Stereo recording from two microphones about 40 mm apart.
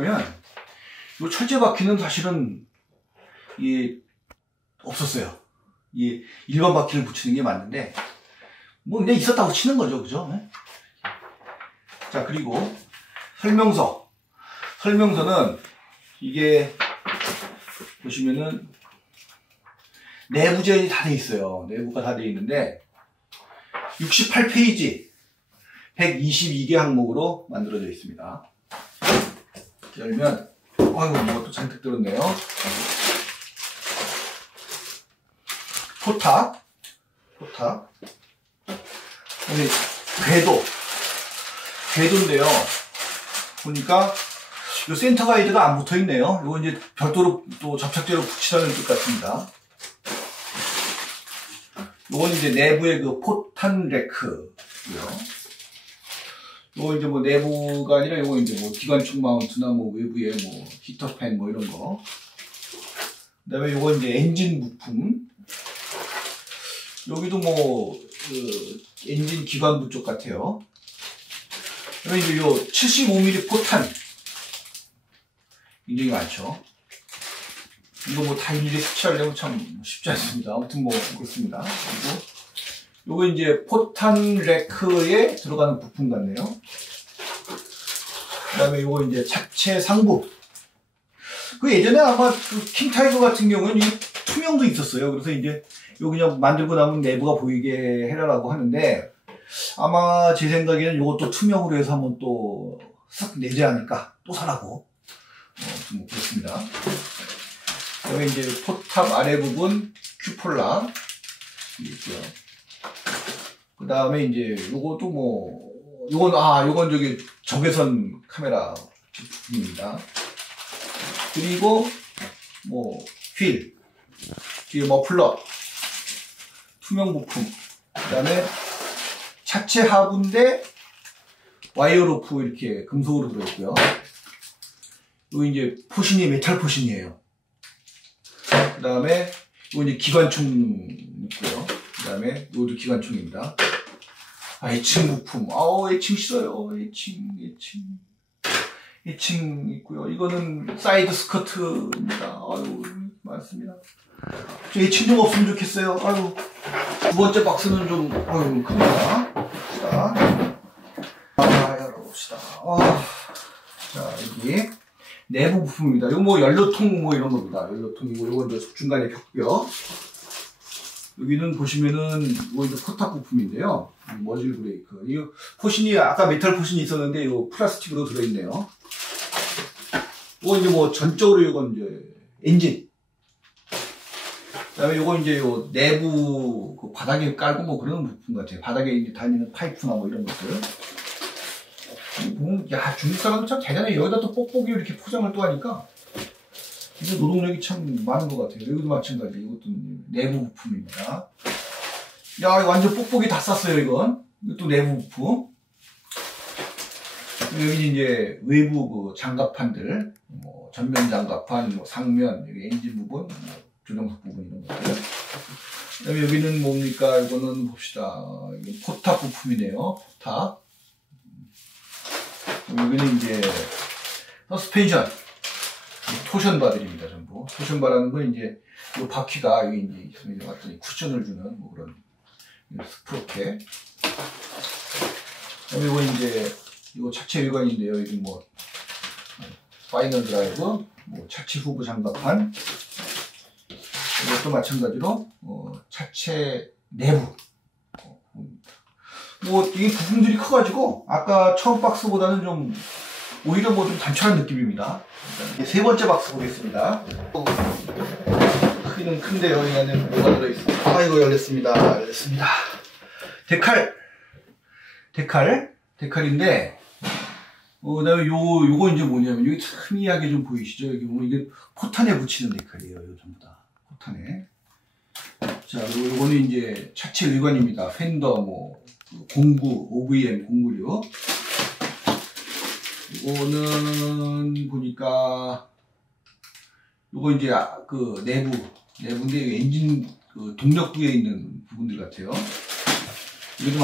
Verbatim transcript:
그러면 이 철제 바퀴는 사실은 이 없었어요. 이 일반 바퀴를 붙이는 게 맞는데 뭐 그냥 있었다고 치는 거죠, 그죠? 네? 자, 그리고 설명서. 설명서는 이게 보시면은 내부젤이 다 돼 있어요. 내부가 다 돼 있는데 육십팔 페이지 백이십이 개 항목으로 만들어져 있습니다. 열면 아이고 뭐가 또 잔뜩 들었네요. 포탑 포탑 여기 궤도 궤도인데요. 보니까 이 센터 가이드가 안 붙어 있네요. 이거 이제 별도로 또 접착제로 붙이라는 뜻 같습니다. 이건 이제 내부의 그 포탄 레크고요. 이거 이제 뭐 내부가 아니라 이거 이제 뭐 기관총 마운트나 뭐 외부에 뭐 히터팬 뭐 이런 거. 그다음에 이거 이제 엔진 부품. 여기도 뭐 그 엔진 기관부 쪽 같아요. 그다음에 이제 요 칠십오 밀리미터 포탄 굉장히 많죠. 이거 뭐 다 일일이 색칠하려면 참 쉽지 않습니다. 아무튼 뭐 그렇습니다. 그리고 요거 이제 포탄 레크에 들어가는 부품 같네요. 그 다음에 요거 이제 차체 상부. 그 예전에 아마 그 킹타이거 같은 경우에는 이 투명도 있었어요. 그래서 이제 요 그냥 만들고 나면 내부가 보이게 해라라고 하는데 아마 제 생각에는 요것도 투명으로 해서 한번 또 싹 내지 않을까. 또 사라고. 어, 좀 그렇습니다. 그 다음에 이제 포탑 아래 부분 큐폴라. 있고요. 그 다음에 이제 요것도 뭐, 요건, 아, 요건 저기 적외선 카메라 부품입니다. 그리고 뭐, 휠, 뒤에 머플러, 투명 부품, 그 다음에 차체 하부인데 와이어 로프 이렇게 금속으로 들어있고요. 요 이제 포신이 메탈 포신이에요. 그 다음에 요 이제 기관총 있고요. 그 다음에 요도 기관총입니다. 아, 에칭 부품. 아우, 에칭 싫어요. 에칭, 에칭. 에칭 있고요. 이거는 사이드 스커트입니다. 아유, 많습니다. 저 에칭 좀 없으면 좋겠어요. 아유. 두 번째 박스는 좀, 아유, 큽니다. 자. 아, 열어봅시다. 아. 자, 여기. 내부 부품입니다. 이거 뭐 연료통 뭐 이런 겁니다. 연료통이고, 요건 이제 중간에 격벽. 여기는 보시면은, 이거 이제 포탑 부품인데요. 머질 브레이크. 이 포신이, 아까 메탈 포신이 있었는데, 이거 플라스틱으로 들어있네요. 이거 이제 뭐 전적으로 이건 이제 엔진. 그 다음에 요거 이제 요 내부 그 바닥에 깔고 뭐 그런 부품 같아요. 바닥에 이제 다니는 파이프나 뭐 이런 것들. 야, 중국 사람은 참 대단해. 여기다 또 뽁뽁이 이렇게 포장을 또 하니까. 이게 노동력이 참 많은 것 같아요. 여기도 마찬가지. 이것도 내부 부품입니다. 야, 완전 뽁뽁이 다 쌌어요, 이건. 이것도 내부 부품. 여기 이제 외부 그 장갑판들, 뭐 전면 장갑판, 뭐 상면, 여기 엔진 부분, 뭐 조정석 부분 이런 것들. 그다음에 여기는 뭡니까? 이거는 봅시다. 이게 포탑 부품이네요. 포탑. 여기는 이제 서스펜션, 토션 바들입니다. 전부 토션 바라는 건 이제 이 바퀴가 여기 이제 왔더니 쿠션을 주는 뭐 그런 스프로켓. 그다음에 이거 이제 이거 차체 외관인데요. 여기 뭐 파이널 드라이브, 뭐 차체 후보 장갑판. 이것도 마찬가지로 어, 차체 내부. 뭐, 이 부품들이 커가지고, 아까 처음 박스보다는 좀, 오히려 뭐 좀 단촐한 느낌입니다. 세 번째 박스 보겠습니다. 크기는 큰데요. 이 안에 뭐가 들어있습니다. 아, 이거 열렸습니다. 열렸습니다. 데칼. 데칼. 데칼인데, 어, 그 다음에 요, 요거 이제 뭐냐면, 여기 특이하게 좀 보이시죠? 여기 보면 이게 포탄에 붙이는 데칼이에요. 요 전부 다. 포탄에. 자, 그리고 요거는 이제 차체 외관입니다. 펜더, 뭐, 공구, 오브이엠 공구류. 이거는 보니까 요거 이제 그 내부 내부인데 엔진 그 동력부에 있는 부분들 같아요.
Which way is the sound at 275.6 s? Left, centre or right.
Centre.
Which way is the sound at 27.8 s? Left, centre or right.
Centre.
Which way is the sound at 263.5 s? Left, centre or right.
Centre.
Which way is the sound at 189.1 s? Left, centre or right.
Centre.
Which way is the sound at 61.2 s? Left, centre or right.
Centre.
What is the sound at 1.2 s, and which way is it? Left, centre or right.
Speech, centre.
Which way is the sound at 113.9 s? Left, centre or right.
Centre.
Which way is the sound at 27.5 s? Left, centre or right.
Centre.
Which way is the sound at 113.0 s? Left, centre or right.
Centre.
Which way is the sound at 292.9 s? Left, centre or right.
Centre.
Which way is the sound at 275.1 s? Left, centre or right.
Centre.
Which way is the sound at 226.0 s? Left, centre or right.
Centre.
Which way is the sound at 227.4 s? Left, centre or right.
Centre.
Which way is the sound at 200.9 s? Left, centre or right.
Centre.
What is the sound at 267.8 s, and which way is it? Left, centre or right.
Speech, centre.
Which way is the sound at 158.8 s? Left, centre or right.
Centre.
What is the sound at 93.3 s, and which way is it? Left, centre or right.
Speech, centre.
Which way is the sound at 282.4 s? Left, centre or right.
Centre.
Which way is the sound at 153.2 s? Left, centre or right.
Centre.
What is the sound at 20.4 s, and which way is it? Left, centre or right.
Speech, centre.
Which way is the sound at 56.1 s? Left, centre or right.
Centre.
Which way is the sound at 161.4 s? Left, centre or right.
Centre.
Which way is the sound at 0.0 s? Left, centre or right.
Centre.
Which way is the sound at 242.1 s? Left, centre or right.
Centre.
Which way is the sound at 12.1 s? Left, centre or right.
Centre.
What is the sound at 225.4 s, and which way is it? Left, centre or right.
Dishes, centre.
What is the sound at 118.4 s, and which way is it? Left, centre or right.
Speech, centre.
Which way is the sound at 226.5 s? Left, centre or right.
Centre.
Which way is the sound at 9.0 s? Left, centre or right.
Centre.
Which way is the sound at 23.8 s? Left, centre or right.
Centre.